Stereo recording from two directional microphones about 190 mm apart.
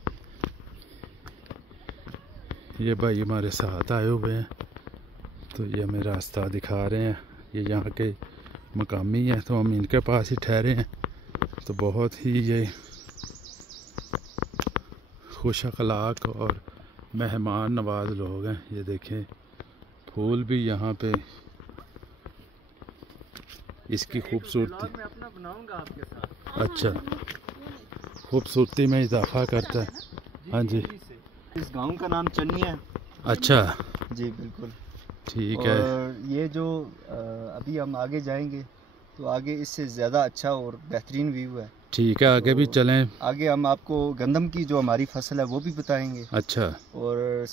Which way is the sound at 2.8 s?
25° right (ahead or behind).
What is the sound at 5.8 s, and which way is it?
Speech, 20° right (ahead or behind).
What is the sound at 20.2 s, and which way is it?
Speech, 30° right (ahead or behind).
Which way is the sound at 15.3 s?
20° right (ahead or behind).